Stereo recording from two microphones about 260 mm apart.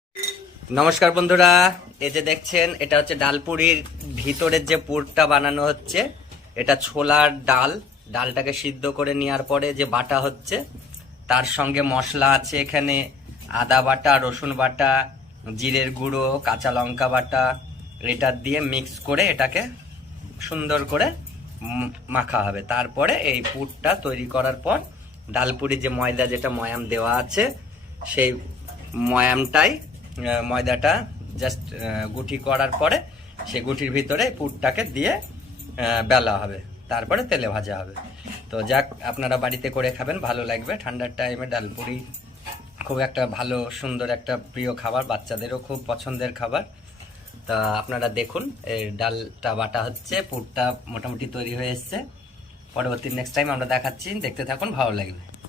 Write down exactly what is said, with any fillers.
নমস্কার বন্ধুরা, এই যে দেখছেন এটা হচ্ছে ডালপুরির ভিতরের যে পুরটা বানানো হচ্ছে। এটা ছোলার ডাল, ডালটাকে সিদ্ধ করে নেওয়ার পরে যে বাটা হচ্ছে, তার সঙ্গে মশলা আছে এখানে আদা বাটা, রসুন বাটা, জিরের গুঁড়ো, কাঁচা লঙ্কা বাটা, এটা দিয়ে মিক্স করে এটাকে সুন্দর করে মাখা হবে। তারপরে এই পুরটা তৈরি করার পর ডালপুরি যে ময়দা যেটা ময়াম দেওয়া আছে, সেই ময়ামটাই ময়দাটা জাস্ট গুটি করার পরে সেই গুটির ভিতরে পুরটাকে দিয়ে বেলা হবে, তারপরে তেলে ভাজা হবে। তো যাক, আপনারা বাড়িতে করে খাবেন, ভালো লাগবে। ঠান্ডার টাইমে ডালপুরি খুব একটা ভালো সুন্দর একটা প্রিয় খাবার, বাচ্চাদেরও খুব পছন্দের খাবার। তা আপনারা দেখুন, এই ডালটা বাটা হচ্ছে, পুরটা মোটামুটি তৈরি হয়ে এসছে। পরবর্তী নেক্সট টাইম আমরা দেখাচ্ছি, দেখতে থাকুন, ভালো লাগবে।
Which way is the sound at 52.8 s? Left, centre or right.
Centre.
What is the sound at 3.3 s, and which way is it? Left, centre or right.
Speech, centre.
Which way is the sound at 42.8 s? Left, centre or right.
Centre.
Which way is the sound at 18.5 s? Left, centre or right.
Centre.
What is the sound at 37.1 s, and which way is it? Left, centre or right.
Speech, centre.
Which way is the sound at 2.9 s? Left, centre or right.
Left.